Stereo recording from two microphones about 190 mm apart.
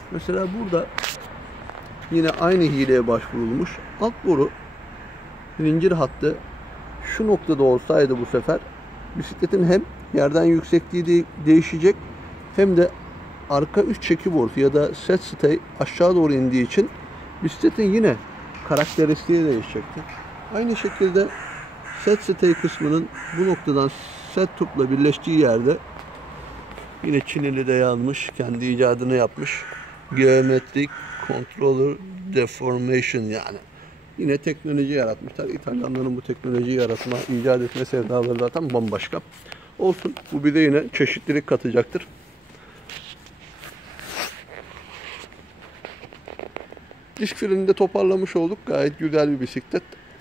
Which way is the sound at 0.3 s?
25° left (ahead or behind).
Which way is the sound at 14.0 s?
Centre (ahead or behind).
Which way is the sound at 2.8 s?
Centre (ahead or behind).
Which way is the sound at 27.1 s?
45° right (ahead or behind).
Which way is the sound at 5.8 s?
5° left (ahead or behind).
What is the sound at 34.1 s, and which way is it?
A man's voice, 50° right (ahead or behind).